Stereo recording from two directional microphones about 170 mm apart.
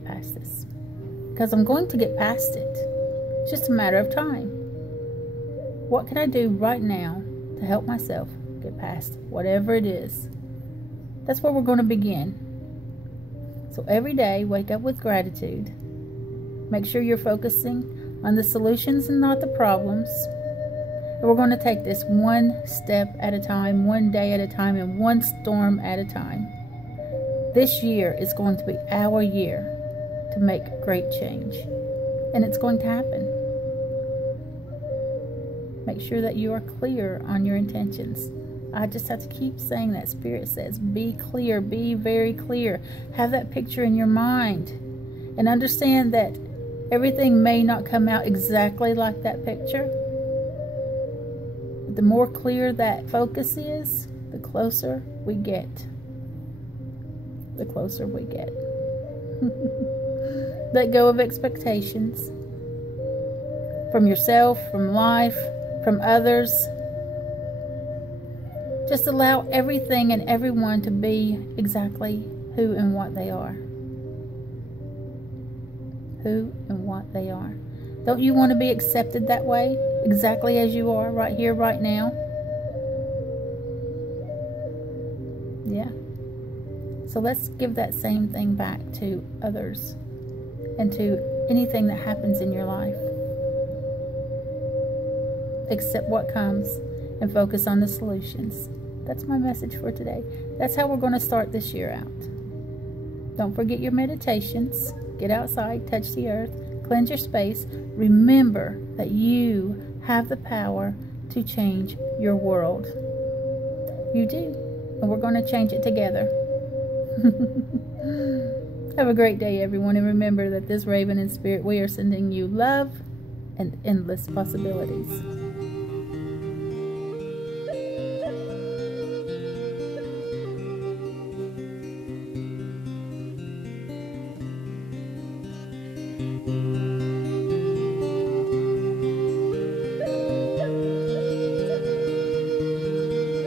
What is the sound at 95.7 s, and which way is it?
A woman's voice, 20° left (ahead or behind).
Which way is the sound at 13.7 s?
20° left (ahead or behind).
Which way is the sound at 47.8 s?
20° left (ahead or behind).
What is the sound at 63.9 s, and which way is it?
A woman's voice, 20° left (ahead or behind).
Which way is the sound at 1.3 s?
20° left (ahead or behind).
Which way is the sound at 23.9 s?
20° left (ahead or behind).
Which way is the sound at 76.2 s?
20° left (ahead or behind).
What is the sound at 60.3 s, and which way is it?
A woman's voice, 20° left (ahead or behind).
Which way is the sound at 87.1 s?
20° left (ahead or behind).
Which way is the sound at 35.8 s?
20° left (ahead or behind).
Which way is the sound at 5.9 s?
20° left (ahead or behind).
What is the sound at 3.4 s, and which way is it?
Speech, 20° left (ahead or behind).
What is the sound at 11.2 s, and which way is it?
Speech, 20° left (ahead or behind).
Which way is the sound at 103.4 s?
20° left (ahead or behind).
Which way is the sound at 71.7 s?
20° left (ahead or behind).